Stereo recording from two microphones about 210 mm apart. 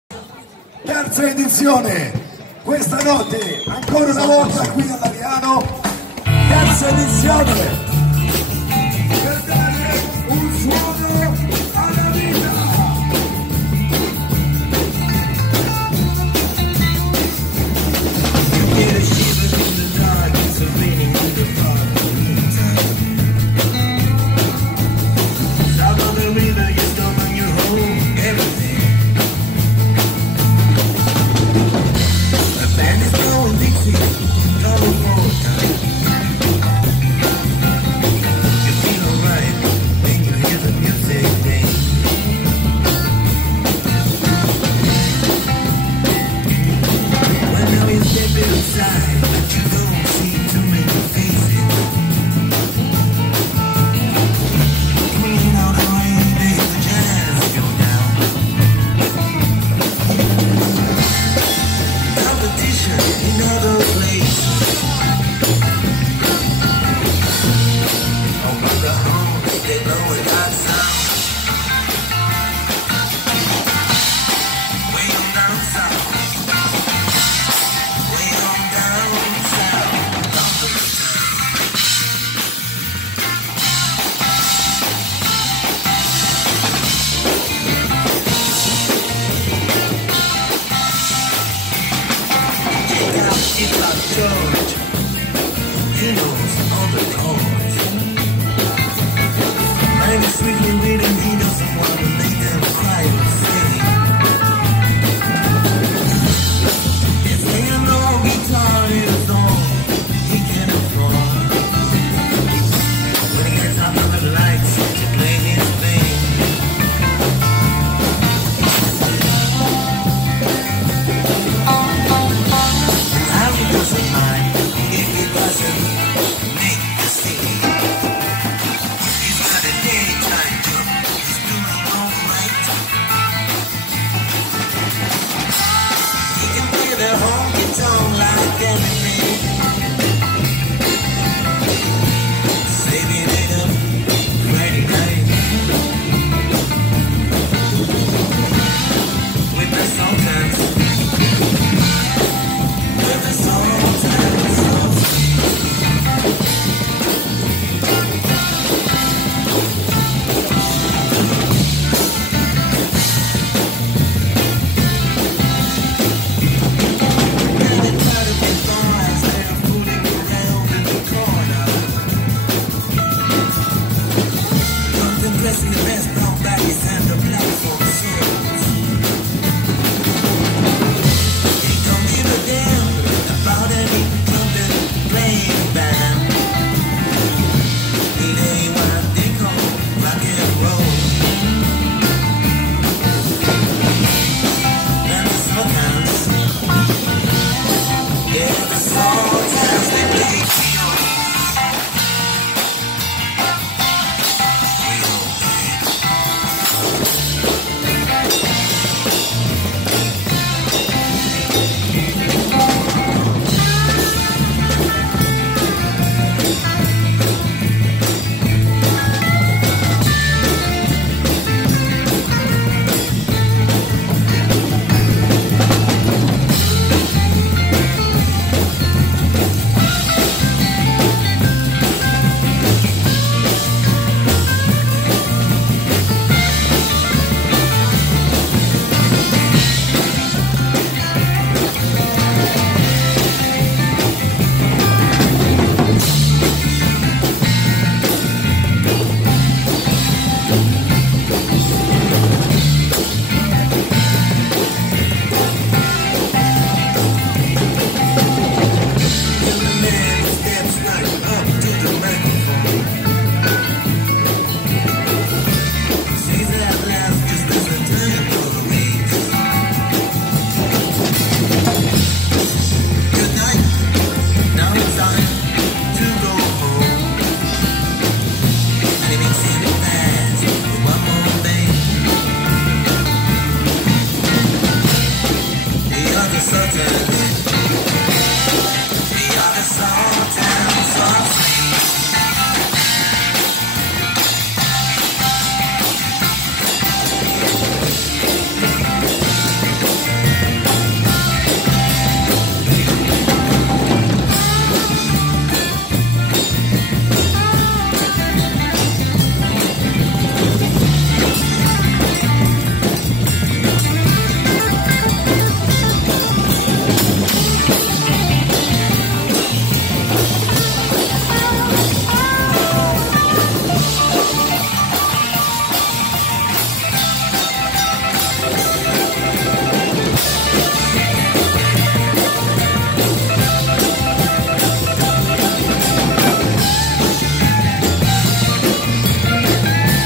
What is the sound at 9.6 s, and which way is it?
Music, 55° left (ahead or behind).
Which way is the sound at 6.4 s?
25° left (ahead or behind).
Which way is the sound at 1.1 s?
5° left (ahead or behind).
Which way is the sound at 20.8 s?
50° left (ahead or behind).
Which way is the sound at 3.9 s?
20° left (ahead or behind).